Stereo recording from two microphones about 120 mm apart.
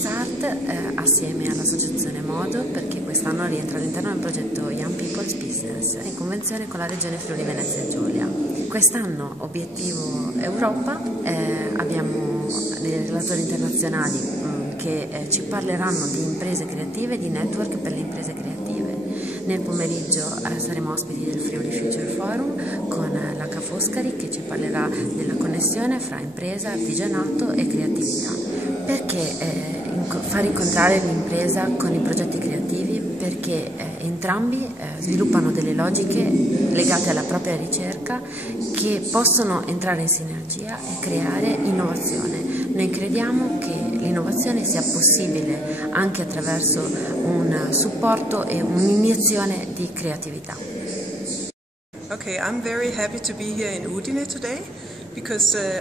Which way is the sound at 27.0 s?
15° right (ahead or behind).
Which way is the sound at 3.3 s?
20° right (ahead or behind).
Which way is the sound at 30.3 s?
15° right (ahead or behind).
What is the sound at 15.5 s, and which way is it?
A woman's voice, 20° right (ahead or behind).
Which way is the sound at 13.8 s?
20° right (ahead or behind).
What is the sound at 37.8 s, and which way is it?
A woman's voice, 15° right (ahead or behind).